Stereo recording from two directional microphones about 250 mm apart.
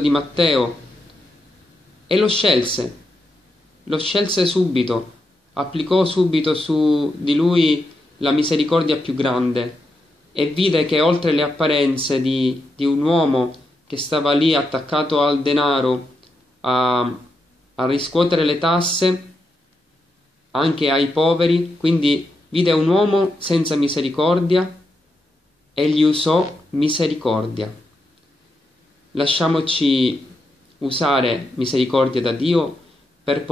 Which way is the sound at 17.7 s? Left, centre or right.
Centre.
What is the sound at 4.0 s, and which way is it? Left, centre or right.
Speech, centre.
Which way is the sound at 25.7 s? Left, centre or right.
Centre.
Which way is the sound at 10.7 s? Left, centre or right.
Centre.